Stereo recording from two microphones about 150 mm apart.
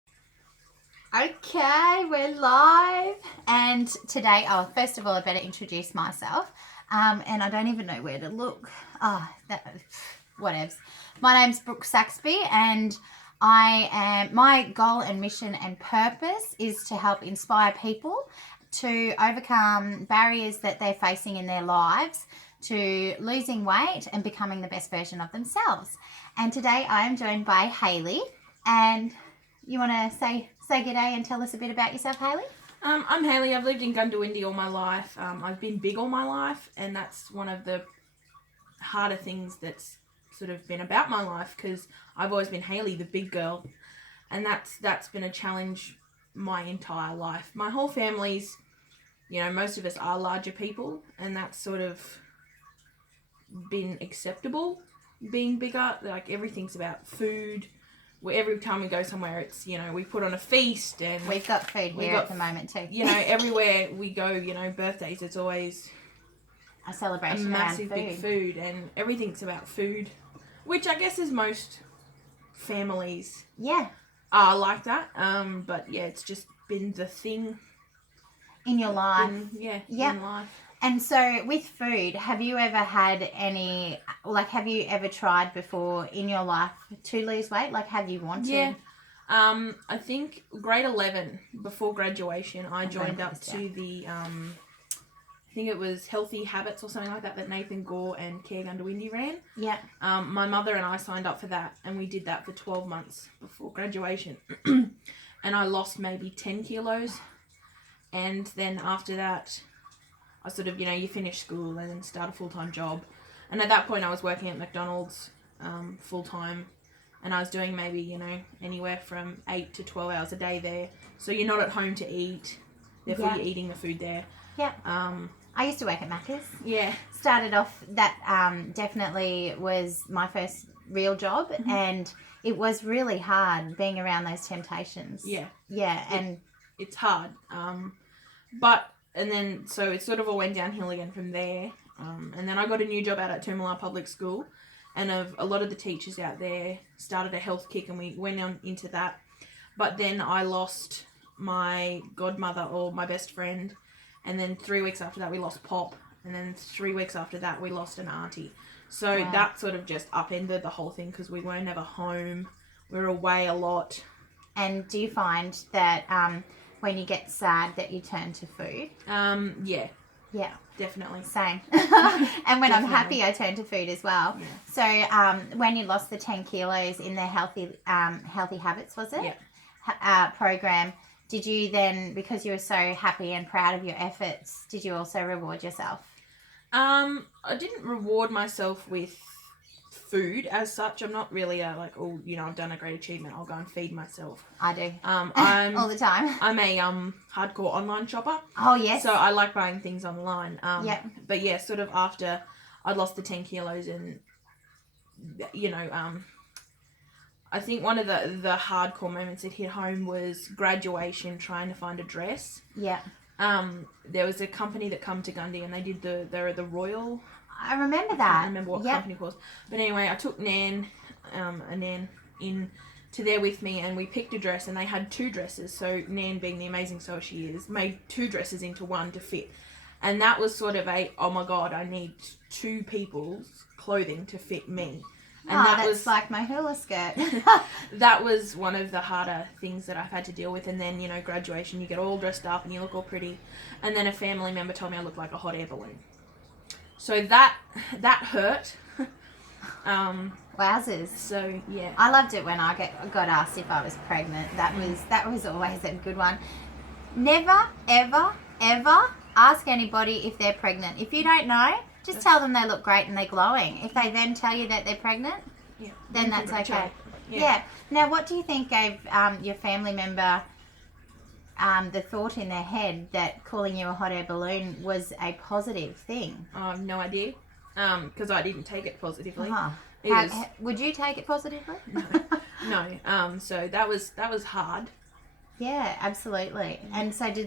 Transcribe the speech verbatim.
Okay, we're live. And today, oh, first of all, I better introduce myself. Um, and I don't even know where to look. Oh, that, whatevs. My name's Brooke Saxby, and I am, my goal and mission and purpose is to help inspire people to overcome barriers that they're facing in their lives to losing weight and becoming the best version of themselves. And today I am joined by Hayley. And you want to say say good day and tell us a bit about yourself, Hayley? Um, I'm Hayley. I've lived in Goondiwindi all my life. Um, I've been big all my life, and that's one of the harder things that's sort of been about my life, because I've always been Hayley, the big girl, and that's that's been a challenge my entire life. My whole family's, you know, most of us are larger people, and that's sort of been acceptable, being bigger. Like, everything's about food. Every time we go somewhere, it's, you know, we put on a feast, and we've got food here got, at the moment too. You know, everywhere we go, you know, birthdays, it's always a celebration, a massive food. big food, and everything's about food, which I guess is most families. Yeah, are like that. Um, but yeah, it's just been the thing in your life. Been, yeah, yeah, in life. And so with food, have you ever had any, like, have you ever tried before in your life to lose weight? Like, have you wanted? Yeah. Um, I think grade eleven, before graduation, I joined up to the, um, I think it was Healthy Habits or something like that, that Nathan Gore and Care Goondiwindi ran. Yeah. Um, my mother and I signed up for that, and we did that for twelve months before graduation. And I lost maybe ten kilos. And then after that, I sort of, you know, you finish school and then start a full-time job. And at that point I was working at McDonald's um, full-time, and I was doing maybe, you know, anywhere from eight to twelve hours a day there. So you're not at home to eat, therefore yeah. you're eating the food there. Yeah. Um, I used to work at Macca's. Yeah. Started off, that um, definitely was my first real job, mm-hmm. and it was really hard being around those temptations. Yeah. Yeah, and... It, it's hard. Um, but... And then, so it sort of all went downhill again from there. Um, and then I got a new job out at Toomelah Public School. And a, a lot of the teachers out there started a health kick, and we went on into that. But then I lost my godmother, or my best friend. And then three weeks after that, we lost Pop. And then three weeks after that, we lost an auntie. So wow. that sort of just upended the whole thing, because we were never home. We were away a lot. And do you find that... Um, when you get sad that you turn to food? Um, yeah. Yeah. Definitely. Same. And when Definitely. I'm happy, I turn to food as well. Yeah. So um, when you lost the ten kilos in the healthy um, healthy habits, was it? Yeah. Uh, program, did you then, because you were so happy and proud of your efforts, did you also reward yourself? Um, I didn't reward myself with food as such. I'm not really a, like, oh, you know, I've done a great achievement, I'll go and feed myself. I do. Um, I'm all the time. I'm a um hardcore online shopper. Oh yes. So I like buying things online. Um, yeah. But yeah, sort of after I'd lost the ten kilos, and you know, um, I think one of the the hardcore moments that hit home was graduation, trying to find a dress. Yeah. Um, there was a company that come to Gundy, and they did the they're the Royal. I remember that. I can't remember what yep. company it was. But anyway, I took Nan, um, a Nan in to there with me, and we picked a dress, and they had two dresses. So Nan, being the amazing soul she is, made two dresses into one to fit. And that was sort of a, oh my God, I need two people's clothing to fit me. And oh, that that's was like my hula skirt. That was one of the harder things that I've had to deal with. And then, you know, graduation, you get all dressed up and you look all pretty. And then a family member told me I looked like a hot air balloon. So that that hurt. um, Wowzers. So yeah, I loved it when I get, got asked if I was pregnant. That was that was always a good one. Never, ever, ever ask anybody if they're pregnant. If you don't know, just tell them they look great and they're glowing. If they then tell you that they're pregnant, yeah, then that's okay. Yeah. yeah. Now, what do you think gave um, your family member Um, the thought in their head that calling you a hot air balloon was a positive thing? I have no idea, because um, I didn't take it positively. Uh-huh. It how, was... how, would you take it positively? No, no. Um, so that was that was hard. Yeah, absolutely. And so did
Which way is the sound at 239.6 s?
20° right (ahead or behind).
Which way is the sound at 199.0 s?
20° right (ahead or behind).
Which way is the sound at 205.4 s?
20° right (ahead or behind).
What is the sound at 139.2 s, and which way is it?
Speech, 20° right (ahead or behind).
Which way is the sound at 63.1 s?
20° right (ahead or behind).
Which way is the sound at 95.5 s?
20° right (ahead or behind).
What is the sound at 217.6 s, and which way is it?
Speech, 20° left (ahead or behind).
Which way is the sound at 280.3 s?
20° left (ahead or behind).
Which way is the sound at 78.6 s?
20° left (ahead or behind).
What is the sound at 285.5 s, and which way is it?
A woman's voice, 20° left (ahead or behind).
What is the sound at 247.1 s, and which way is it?
A woman's voice, 20° right (ahead or behind).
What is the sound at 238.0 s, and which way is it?
Speech, 20° right (ahead or behind).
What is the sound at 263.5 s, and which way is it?
A woman's voice, 20° left (ahead or behind).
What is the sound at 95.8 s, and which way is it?
Speech, 20° right (ahead or behind).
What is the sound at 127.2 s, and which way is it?
A woman's voice, 20° left (ahead or behind).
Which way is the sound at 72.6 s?
25° right (ahead or behind).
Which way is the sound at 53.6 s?
20° right (ahead or behind).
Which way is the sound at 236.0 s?
20° left (ahead or behind).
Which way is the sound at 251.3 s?
20° right (ahead or behind).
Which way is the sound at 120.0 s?
25° right (ahead or behind).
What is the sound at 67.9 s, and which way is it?
Speech, 20° right (ahead or behind).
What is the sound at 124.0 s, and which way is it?
Speech, 25° right (ahead or behind).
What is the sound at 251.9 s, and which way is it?
A woman's voice, 20° left (ahead or behind).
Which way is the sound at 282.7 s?
20° right (ahead or behind).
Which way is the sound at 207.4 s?
20° right (ahead or behind).